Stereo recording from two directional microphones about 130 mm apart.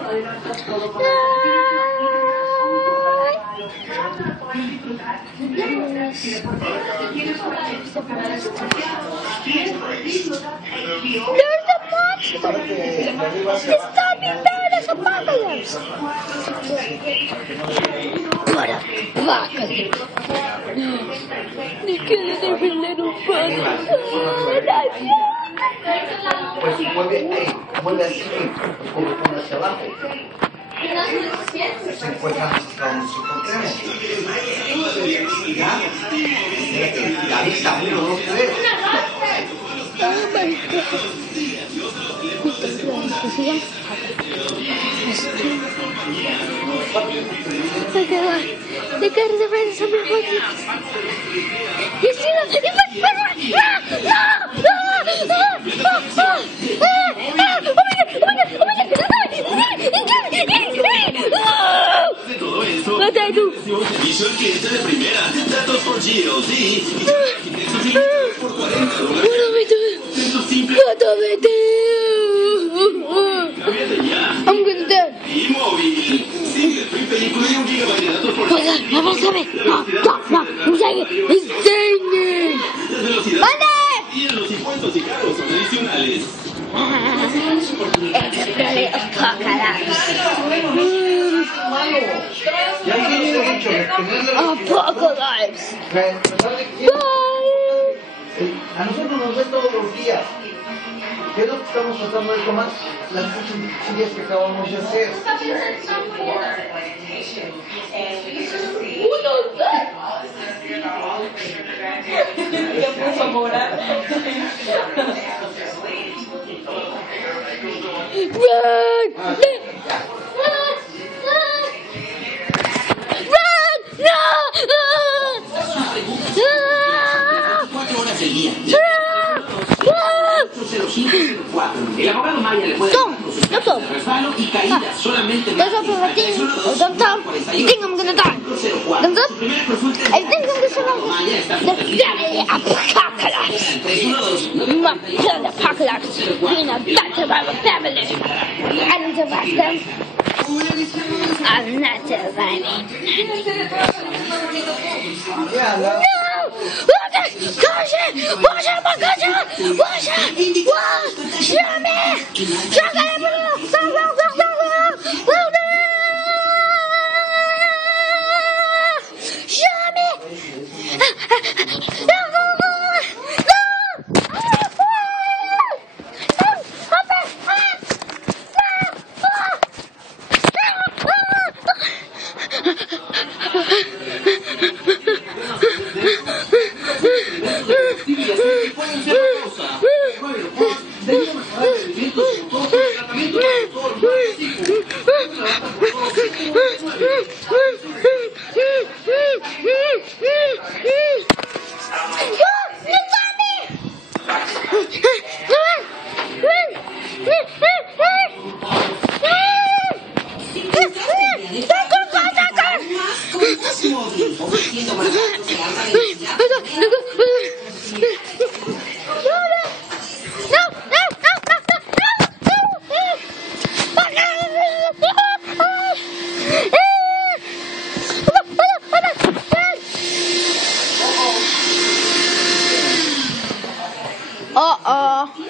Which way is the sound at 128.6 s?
5° right (ahead or behind).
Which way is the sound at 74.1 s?
Centre (ahead or behind).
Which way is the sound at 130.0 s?
5° right (ahead or behind).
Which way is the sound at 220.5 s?
Centre (ahead or behind).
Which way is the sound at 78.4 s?
Centre (ahead or behind).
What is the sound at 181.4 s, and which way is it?
Wail, centre (ahead or behind).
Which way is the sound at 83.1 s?
Centre (ahead or behind).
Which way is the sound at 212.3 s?
5° right (ahead or behind).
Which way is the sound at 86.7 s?
45° right (ahead or behind).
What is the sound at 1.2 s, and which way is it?
Music, 10° left (ahead or behind).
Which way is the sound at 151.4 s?
Centre (ahead or behind).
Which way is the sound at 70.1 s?
Centre (ahead or behind).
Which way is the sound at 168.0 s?
Centre (ahead or behind).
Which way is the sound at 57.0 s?
Centre (ahead or behind).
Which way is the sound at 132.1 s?
Centre (ahead or behind).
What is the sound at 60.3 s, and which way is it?
Music, 5° right (ahead or behind).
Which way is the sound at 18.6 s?
Centre (ahead or behind).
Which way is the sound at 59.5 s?
25° left (ahead or behind).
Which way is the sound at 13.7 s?
10° left (ahead or behind).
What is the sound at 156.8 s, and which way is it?
A woman's voice, centre (ahead or behind).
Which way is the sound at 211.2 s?
5° right (ahead or behind).